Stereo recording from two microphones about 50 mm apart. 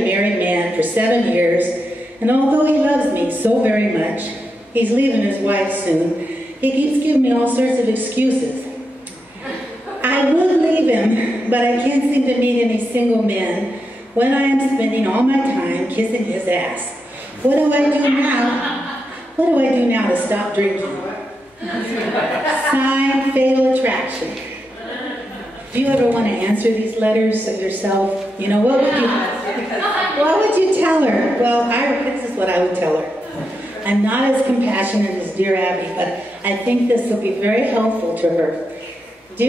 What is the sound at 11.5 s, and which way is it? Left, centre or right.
Speech, right.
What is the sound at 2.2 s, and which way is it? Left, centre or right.
Speech, right.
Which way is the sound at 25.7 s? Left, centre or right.
Right.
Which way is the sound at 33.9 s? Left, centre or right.
Right.